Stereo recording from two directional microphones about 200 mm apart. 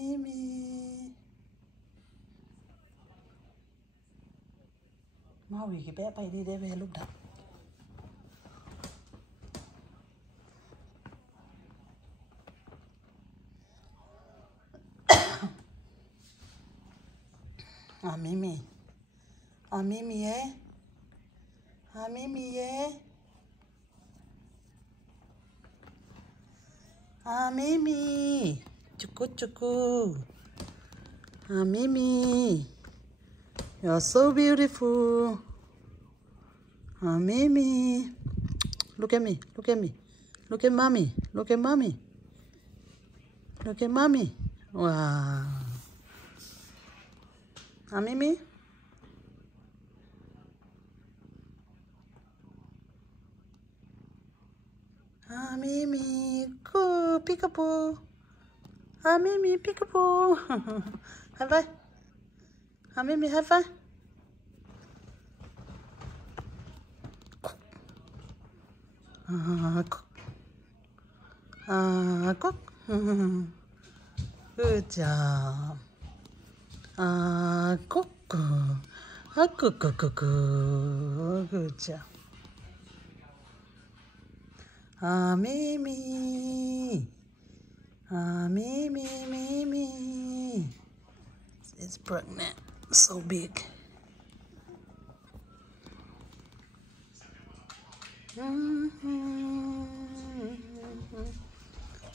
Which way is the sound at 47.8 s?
15° right (ahead or behind).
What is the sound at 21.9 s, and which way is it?
Speech, 15° right (ahead or behind).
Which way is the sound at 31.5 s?
20° right (ahead or behind).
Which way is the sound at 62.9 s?
15° right (ahead or behind).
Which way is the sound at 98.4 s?
15° right (ahead or behind).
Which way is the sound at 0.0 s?
15° right (ahead or behind).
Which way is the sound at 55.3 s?
15° right (ahead or behind).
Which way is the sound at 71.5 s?
15° right (ahead or behind).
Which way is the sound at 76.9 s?
20° right (ahead or behind).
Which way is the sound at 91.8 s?
15° right (ahead or behind).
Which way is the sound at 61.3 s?
15° right (ahead or behind).